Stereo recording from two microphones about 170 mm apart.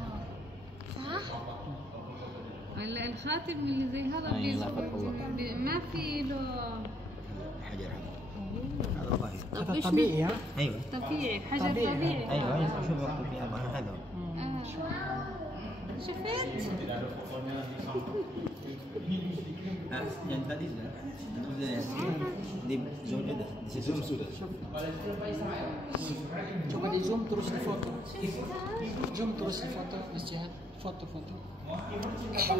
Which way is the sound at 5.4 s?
65° right (ahead or behind).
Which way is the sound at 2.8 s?
90° right.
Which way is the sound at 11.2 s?
55° right (ahead or behind).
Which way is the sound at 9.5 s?
20° right (ahead or behind).